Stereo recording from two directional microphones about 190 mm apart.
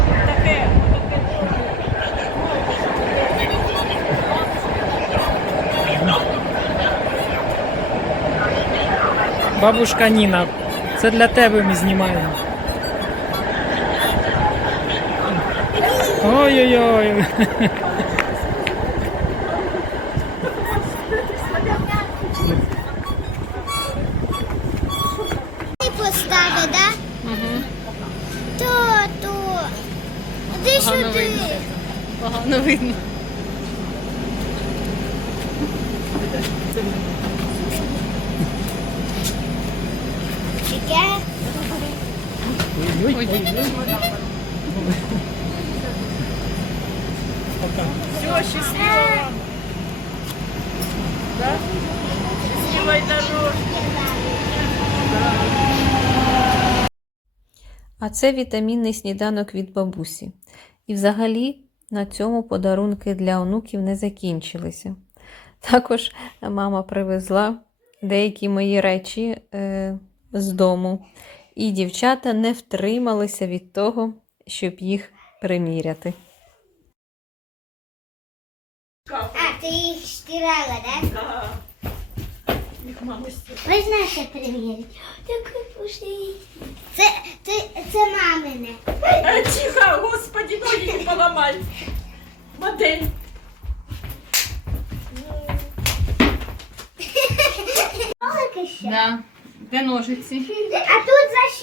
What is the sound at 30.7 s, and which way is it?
Vehicle, 25° right (ahead or behind).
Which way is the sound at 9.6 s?
Centre (ahead or behind).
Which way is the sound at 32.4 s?
Centre (ahead or behind).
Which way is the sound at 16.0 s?
Centre (ahead or behind).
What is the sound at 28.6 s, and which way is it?
Child singing, 25° right (ahead or behind).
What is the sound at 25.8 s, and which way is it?
Children playing, 25° right (ahead or behind).